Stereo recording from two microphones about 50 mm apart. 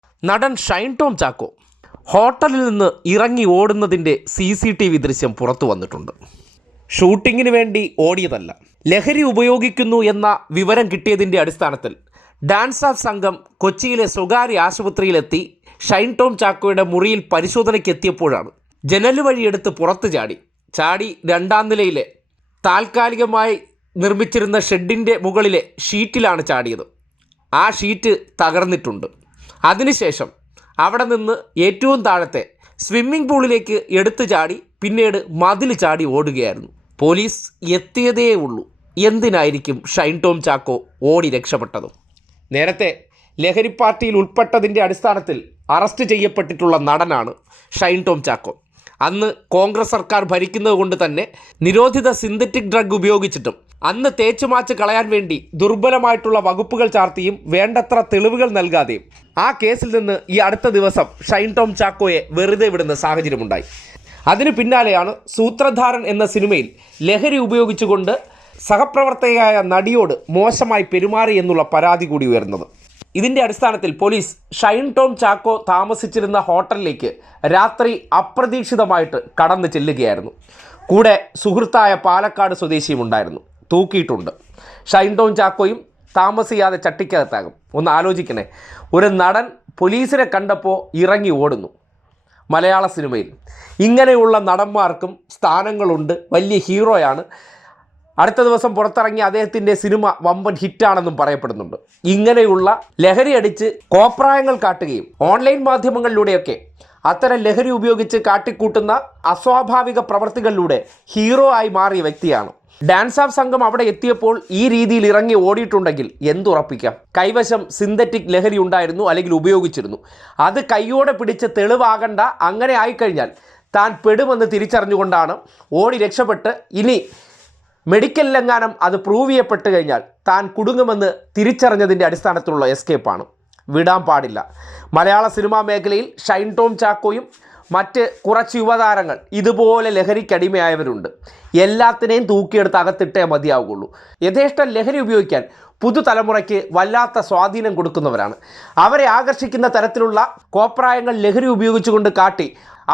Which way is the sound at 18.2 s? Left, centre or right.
Right.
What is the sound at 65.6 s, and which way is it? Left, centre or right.
Speech, right.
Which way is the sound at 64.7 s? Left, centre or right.
Right.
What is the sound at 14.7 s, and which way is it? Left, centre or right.
Speech, right.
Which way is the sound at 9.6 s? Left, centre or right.
Right.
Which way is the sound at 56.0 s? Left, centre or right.
Right.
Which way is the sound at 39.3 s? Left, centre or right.
Right.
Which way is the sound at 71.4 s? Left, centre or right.
Right.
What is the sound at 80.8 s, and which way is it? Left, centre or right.
Speech, centre.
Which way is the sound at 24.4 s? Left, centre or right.
Right.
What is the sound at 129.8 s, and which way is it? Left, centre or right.
Speech, right.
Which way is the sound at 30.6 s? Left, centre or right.
Right.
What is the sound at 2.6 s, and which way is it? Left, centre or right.
Speech, centre.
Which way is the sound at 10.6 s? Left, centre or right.
Right.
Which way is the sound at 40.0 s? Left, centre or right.
Centre.